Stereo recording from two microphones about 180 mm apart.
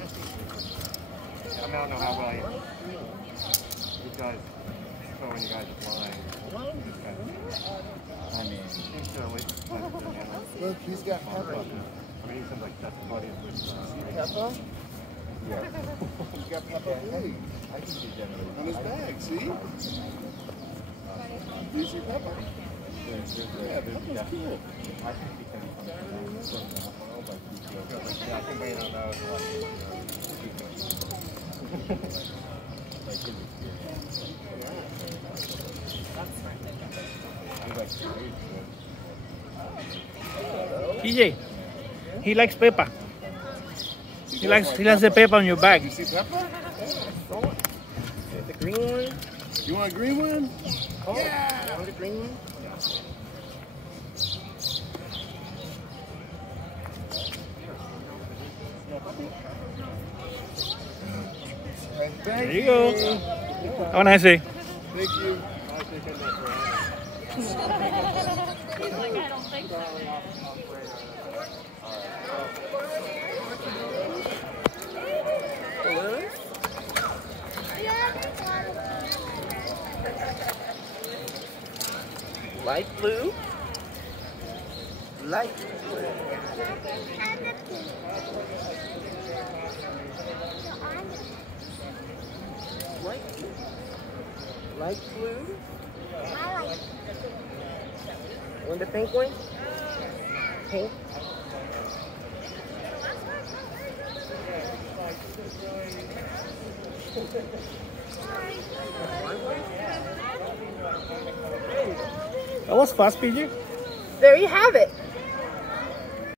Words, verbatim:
I mean, I don't know how well you, you guys, so when you guys are flying, you just kind of, I mean, seems to at least kind of do. Look, he's got Peppa. I mean, he seems like that's buddies with, uh, see Peppa? Yeah. He's got Peppa Pig. I can see generally. On his bag, see? You see Peppa? Yeah, Peppa's cool. I think he can come from yeah, I can wait on those. Like his experience. P J, he likes Peppa. He likes he likes the Peppa on your bag. You see Peppa? Yeah. The green one. You want a green one? Oh, yeah. You want a green one? Yeah. Right, there you go. Have a nice day. Thank you. He's like, I don't think so. Really? Light blue? Light blue. Light blue. Light blue? I like it. Want the pink one? Pink? That was fast, P J. There you have it.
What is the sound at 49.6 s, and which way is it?
Speech, 50° right (ahead or behind).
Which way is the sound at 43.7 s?
45° right (ahead or behind).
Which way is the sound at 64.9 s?
45° right (ahead or behind).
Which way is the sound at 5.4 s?
45° right (ahead or behind).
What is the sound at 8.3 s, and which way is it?
Speech, 50° right (ahead or behind).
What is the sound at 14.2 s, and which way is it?
Speech, 45° right (ahead or behind).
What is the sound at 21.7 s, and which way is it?
Speech, 45° right (ahead or behind).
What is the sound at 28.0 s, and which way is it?
Speech, 50° right (ahead or behind).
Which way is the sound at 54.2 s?
35° right (ahead or behind).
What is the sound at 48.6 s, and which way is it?
Speech, centre (ahead or behind).